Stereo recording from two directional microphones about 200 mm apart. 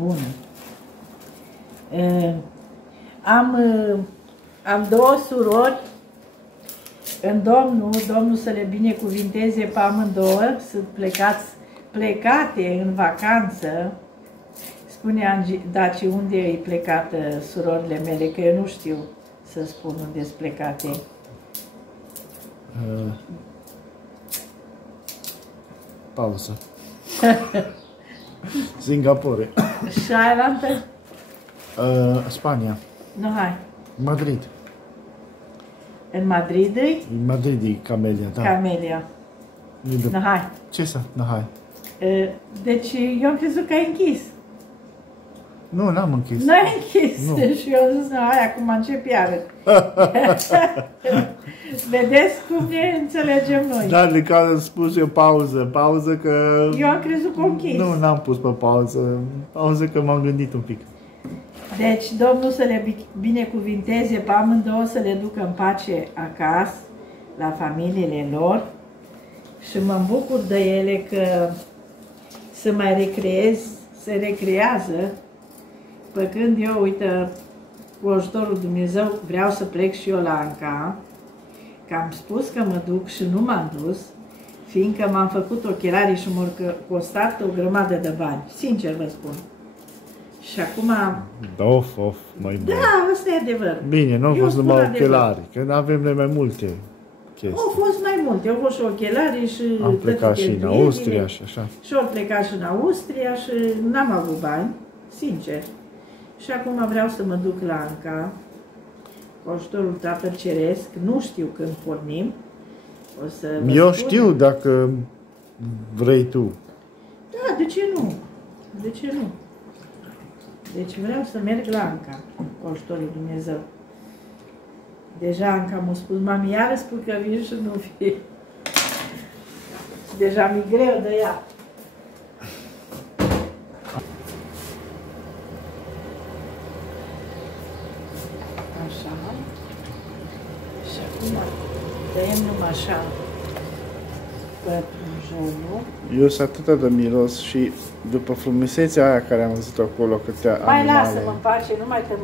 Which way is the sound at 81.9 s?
Centre (ahead or behind).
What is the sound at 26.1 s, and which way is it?
Speech, 25° left (ahead or behind).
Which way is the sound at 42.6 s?
5° left (ahead or behind).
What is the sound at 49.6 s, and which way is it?
A man's voice, 20° left (ahead or behind).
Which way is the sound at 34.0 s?
20° left (ahead or behind).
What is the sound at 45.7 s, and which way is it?
A woman's voice, 15° left (ahead or behind).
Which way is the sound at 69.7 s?
15° right (ahead or behind).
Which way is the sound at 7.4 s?
5° left (ahead or behind).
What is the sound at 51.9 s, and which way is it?
Speech, 5° left (ahead or behind).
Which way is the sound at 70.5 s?
5° right (ahead or behind).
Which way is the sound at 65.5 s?
10° left (ahead or behind).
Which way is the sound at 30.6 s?
20° left (ahead or behind).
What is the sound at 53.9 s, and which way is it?
A man's voice, 25° left (ahead or behind).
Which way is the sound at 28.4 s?
25° left (ahead or behind).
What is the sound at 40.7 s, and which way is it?
Speech, 20° left (ahead or behind).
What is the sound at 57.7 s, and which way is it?
Speech, 30° left (ahead or behind).